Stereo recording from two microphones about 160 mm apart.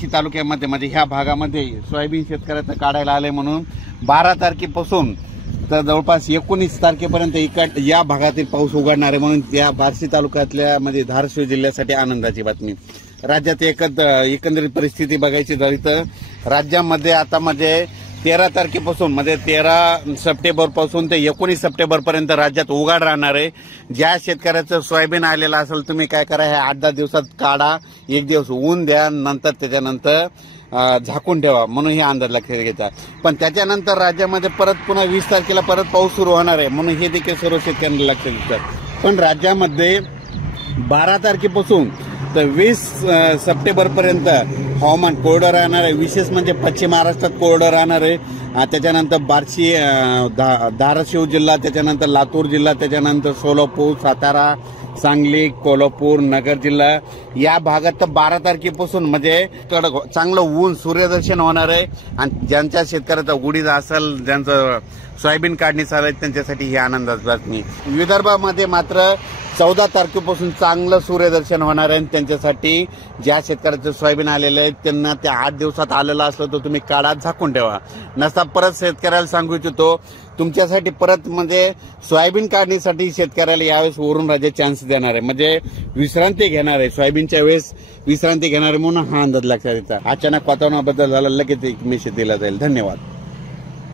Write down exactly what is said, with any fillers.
तालुक्यामध्ये म्हणजे ह्या भागामध्ये सोयाबीन शेतकऱ्याचं काढायला आले म्हणून बारा तारखेपासून तर जवळपास एकोणीस तारखेपर्यंत इकड या भागातील पाऊस उघडणार आहे म्हणून या बार्शी तालुक्यातल्या म्हणजे धाराशिव जिल्ह्यासाठी आनंदाची बातमी। राज्यात एकच एकंदरीत परिस्थिती बघायची झाली तर राज्यामध्ये आता म्हणजे तेरा तारखेपासून म्हणजे तेरा सप्टेंबर पासून ते एकोणीस सप्टेंबर पर्यंत राज्यात उघाड राहणार आहे। ज्या शेतकऱ्याचं सोयाबीन आलेलं असेल तुम्ही काय करा, हे आठ दहा दिवसात काढा, एक दिवस ऊन द्या, नंतर त्याच्यानंतर झाकून ठेवा म्हणून हे अंदाज लक्षात घेता। पण त्याच्यानंतर राज्यामध्ये परत पुन्हा वीस तारखेला परत पाऊस सुरू होणार आहे म्हणून हे देखील सर्व शेतकऱ्यांना लक्षात घेतात। पण राज्यामध्ये बारा तारखेपासून तर वीस सप्टेंबर पर्यंत हवामान कोरडं राहणार आहे। विशेष म्हणजे पश्चिम महाराष्ट्रात कोरडं राहणार आहे। त्याच्यानंतर बार्शी धाराशिव जिल्हा, त्याच्यानंतर लातूर जिल्हा, त्याच्यानंतर सोलापूर, सातारा, सांगली, कोल्हापूर, नगर जिल्हा या भागात तर बारा तारखेपासून म्हणजे चांगलं ऊन सूर्यदर्शन होणार आहे। आणि ज्यांच्या शेतकऱ्याचा उडीद असेल, ज्यांचं सोयाबीन काढणी चालू आहे त्यांच्यासाठी ही आनंदाची बातमी। विदर्भामध्ये मात्र चौदा तारखेपासून चांगलं सूर्यदर्शन होणार आहे। त्यांच्यासाठी ज्या शेतकऱ्याचं सोयाबीन आलेलं आहे त्यांना त्या आठ दिवसात आलेलं असलं तर तुम्ही काढा, झाकून ठेवा। नसता परत शेतकऱ्याला सांगू इच्छितो तुमच्यासाठी परत म्हणजे सोयाबीन काढणीसाठी शेतकऱ्याला यावेळेस वरून राज्य चान्स देणार आहे, म्हणजे विश्रांती घेणार आहे, सोयाबीनच्या वेळेस विश्रांती घेणार आहे म्हणून हा अंदाज लक्षात येतात। अचानक वातावरणाबद्दल झाला लगेच एक मेसेज दिला जाईल। धन्यवाद।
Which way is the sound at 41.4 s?
40° right (ahead or behind).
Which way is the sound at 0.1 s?
5° left (ahead or behind).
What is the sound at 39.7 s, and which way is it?
Speech, 30° right (ahead or behind).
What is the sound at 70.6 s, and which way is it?
A man's voice, 25° right (ahead or behind).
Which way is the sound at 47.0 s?
45° right (ahead or behind).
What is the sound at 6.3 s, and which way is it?
Speech, 35° right (ahead or behind).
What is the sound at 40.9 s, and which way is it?
Speech, 60° right (ahead or behind).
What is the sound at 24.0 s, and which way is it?
A man's voice, 15° right (ahead or behind).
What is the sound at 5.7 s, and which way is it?
Speech, 20° right (ahead or behind).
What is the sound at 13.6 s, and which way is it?
Speech, 25° right (ahead or behind).